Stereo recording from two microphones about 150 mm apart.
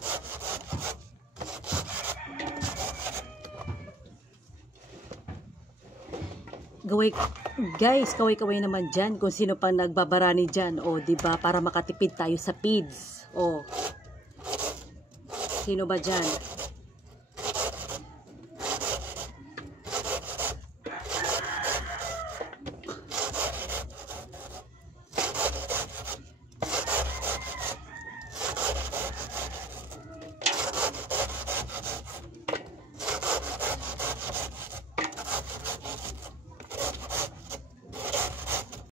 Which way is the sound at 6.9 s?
15° left (ahead or behind).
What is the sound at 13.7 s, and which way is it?
Wild animals, 5° right (ahead or behind).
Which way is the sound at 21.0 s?
10° right (ahead or behind).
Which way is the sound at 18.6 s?
10° right (ahead or behind).